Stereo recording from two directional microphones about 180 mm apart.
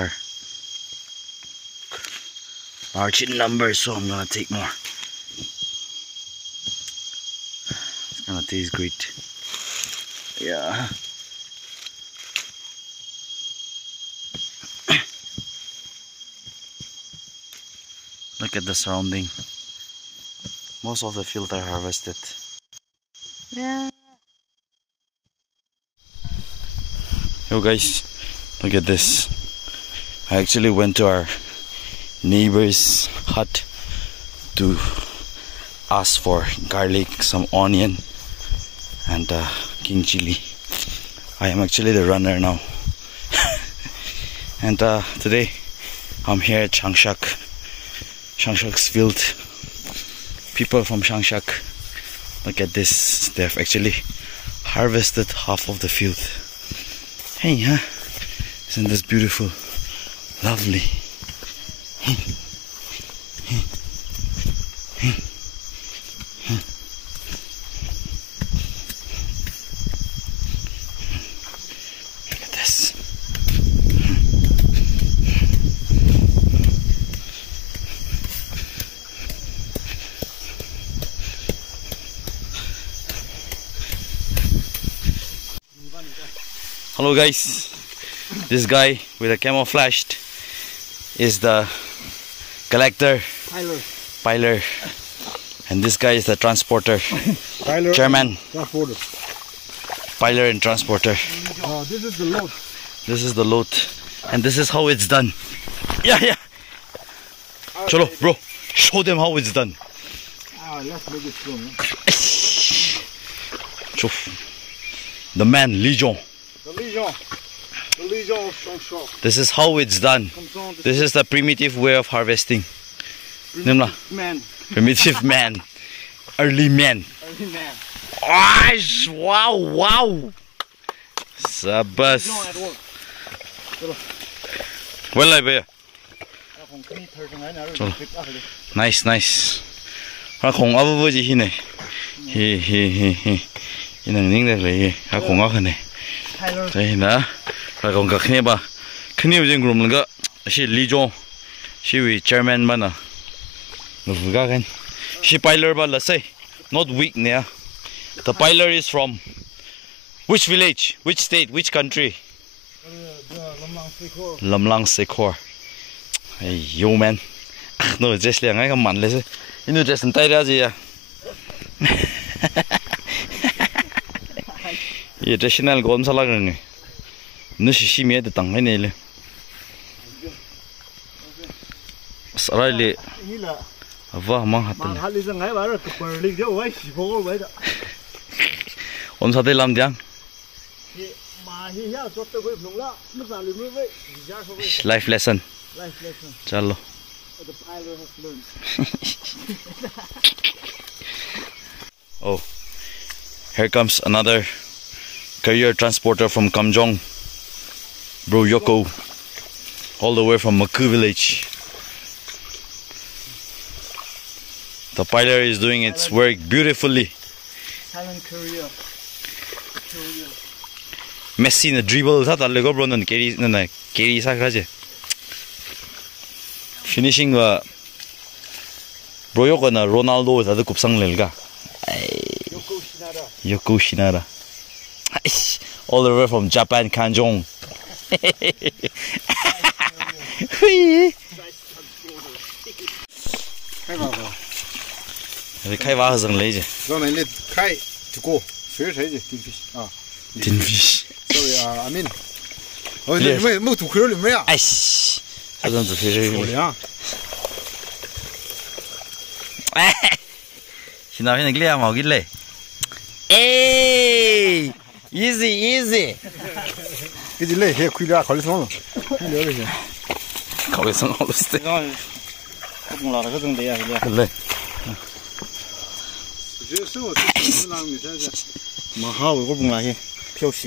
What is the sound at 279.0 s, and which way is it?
Speech, centre (ahead or behind).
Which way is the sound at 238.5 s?
Centre (ahead or behind).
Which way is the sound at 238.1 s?
10° left (ahead or behind).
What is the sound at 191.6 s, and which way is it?
Cricket, 20° right (ahead or behind).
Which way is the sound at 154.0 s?
30° right (ahead or behind).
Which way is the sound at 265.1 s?
5° right (ahead or behind).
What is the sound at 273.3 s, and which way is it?
Speech, 25° right (ahead or behind).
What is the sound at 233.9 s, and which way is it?
Speech, 30° left (ahead or behind).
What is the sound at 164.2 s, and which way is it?
Speech, 10° right (ahead or behind).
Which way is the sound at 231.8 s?
30° left (ahead or behind).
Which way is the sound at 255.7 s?
Centre (ahead or behind).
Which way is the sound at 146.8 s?
5° right (ahead or behind).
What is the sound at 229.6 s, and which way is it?
Speech, 40° left (ahead or behind).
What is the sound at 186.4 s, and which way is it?
Speech, 5° left (ahead or behind).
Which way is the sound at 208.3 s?
5° left (ahead or behind).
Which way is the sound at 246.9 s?
50° right (ahead or behind).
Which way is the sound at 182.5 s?
20° right (ahead or behind).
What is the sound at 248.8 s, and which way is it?
Speech, 50° right (ahead or behind).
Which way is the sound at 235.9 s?
20° left (ahead or behind).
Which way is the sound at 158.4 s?
30° right (ahead or behind).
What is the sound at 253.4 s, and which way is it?
Speech, 55° right (ahead or behind).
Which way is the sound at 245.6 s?
15° right (ahead or behind).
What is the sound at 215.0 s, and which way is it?
Speech, 5° right (ahead or behind).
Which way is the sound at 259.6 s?
10° right (ahead or behind).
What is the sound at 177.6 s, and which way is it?
Speech, 30° right (ahead or behind).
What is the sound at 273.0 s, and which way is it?
Speech, 40° right (ahead or behind).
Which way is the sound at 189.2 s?
5° right (ahead or behind).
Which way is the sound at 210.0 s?
5° right (ahead or behind).